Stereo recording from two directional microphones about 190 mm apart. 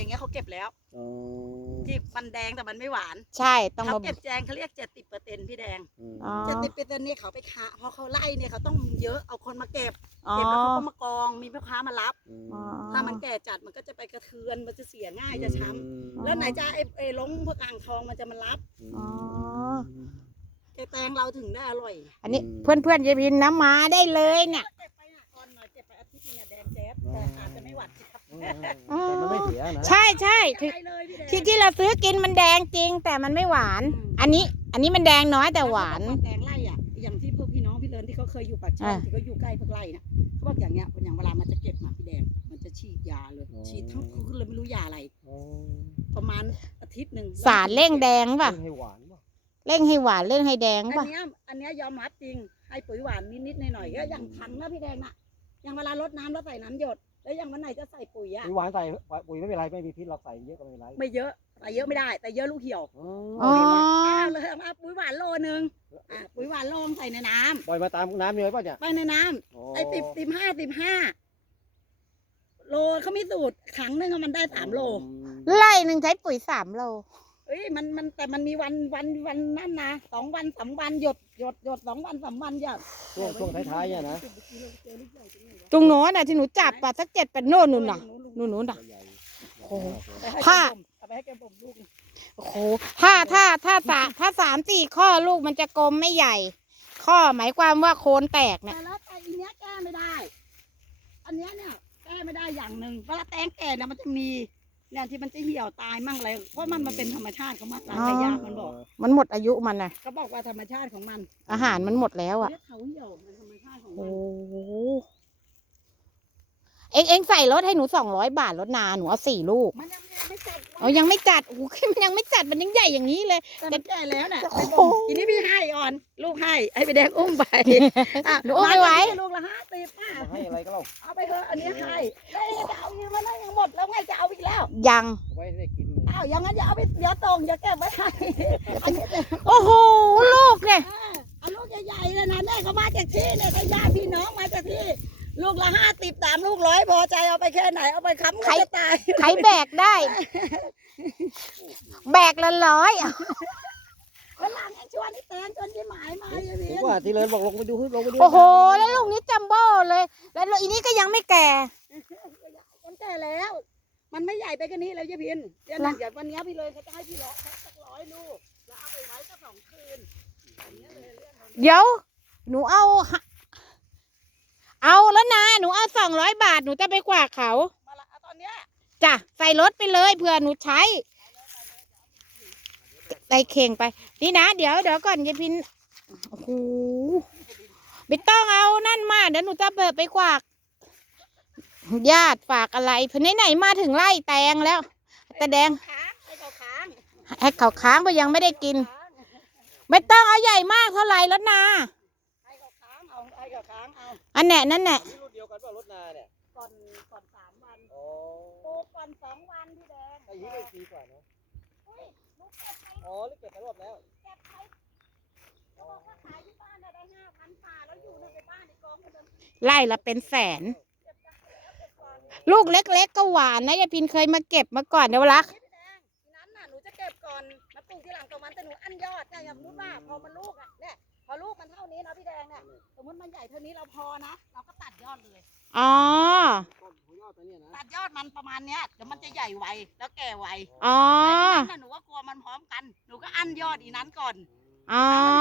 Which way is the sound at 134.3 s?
30° left (ahead or behind).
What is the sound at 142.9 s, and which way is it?
Speech, 30° right (ahead or behind).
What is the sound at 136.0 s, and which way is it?
Speech, 20° left (ahead or behind).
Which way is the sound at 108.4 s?
35° right (ahead or behind).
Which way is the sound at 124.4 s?
15° right (ahead or behind).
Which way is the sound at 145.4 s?
30° right (ahead or behind).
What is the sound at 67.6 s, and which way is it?
Speech, 50° left (ahead or behind).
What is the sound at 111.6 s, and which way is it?
Speech, centre (ahead or behind).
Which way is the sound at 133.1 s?
20° left (ahead or behind).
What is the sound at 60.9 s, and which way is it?
Speech, 55° left (ahead or behind).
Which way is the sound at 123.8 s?
60° right (ahead or behind).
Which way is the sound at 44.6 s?
25° left (ahead or behind).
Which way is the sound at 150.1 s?
50° right (ahead or behind).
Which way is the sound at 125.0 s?
50° right (ahead or behind).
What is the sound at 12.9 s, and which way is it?
Speech, 20° left (ahead or behind).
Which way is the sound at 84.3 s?
15° right (ahead or behind).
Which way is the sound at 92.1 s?
20° right (ahead or behind).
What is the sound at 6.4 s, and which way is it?
Speech, 20° left (ahead or behind).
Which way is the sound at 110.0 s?
45° right (ahead or behind).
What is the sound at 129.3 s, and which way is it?
Speech, 50° left (ahead or behind).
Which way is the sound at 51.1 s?
50° left (ahead or behind).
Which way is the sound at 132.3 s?
35° left (ahead or behind).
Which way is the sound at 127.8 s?
Centre (ahead or behind).